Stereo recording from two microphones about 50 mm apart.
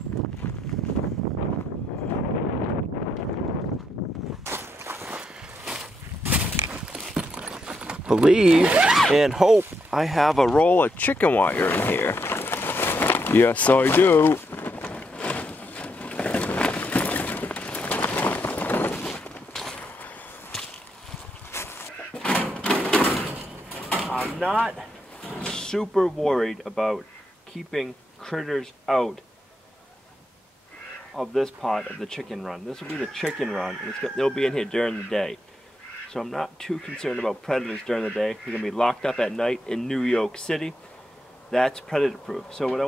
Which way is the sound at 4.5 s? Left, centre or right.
Right.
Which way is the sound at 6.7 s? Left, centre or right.
Right.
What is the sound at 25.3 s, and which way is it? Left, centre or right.
Speech, centre.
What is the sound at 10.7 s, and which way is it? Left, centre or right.
Speech, left.